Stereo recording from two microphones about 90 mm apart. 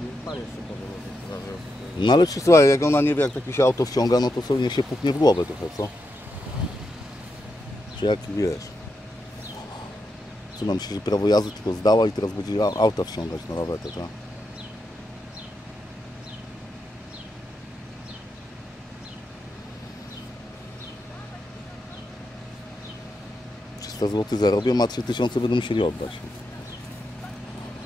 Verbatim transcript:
Pan jest typowy może. No ale czy słuchaj, jak ona nie wie, jak takie się auto wciąga, no to sobie niech się puknie w głowę trochę, co? Czy jak wiesz? Co nam się prawo jazdy tylko zdała i teraz będzie auta wciągać na lawetę, tak? trzysta złotych zarobią, a trzy tysiące będą musieli oddać.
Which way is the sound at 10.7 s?
50° left (ahead or behind).